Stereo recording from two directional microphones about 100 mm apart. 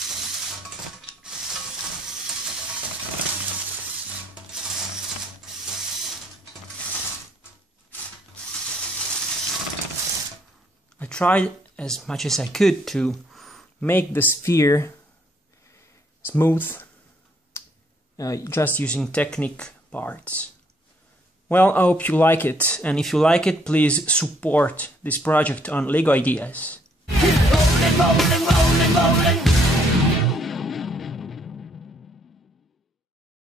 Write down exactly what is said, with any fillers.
I tried as much as I could to make the sphere smooth, uh, just using Technic parts. Well, I hope you like it, and if you like it, please support this project on LEGO Ideas. Rolling, rolling, rolling, rolling.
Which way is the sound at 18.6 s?
20° left (ahead or behind).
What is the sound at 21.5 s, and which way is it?
Speech, 15° left (ahead or behind).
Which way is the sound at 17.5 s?
30° left (ahead or behind).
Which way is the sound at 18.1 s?
35° left (ahead or behind).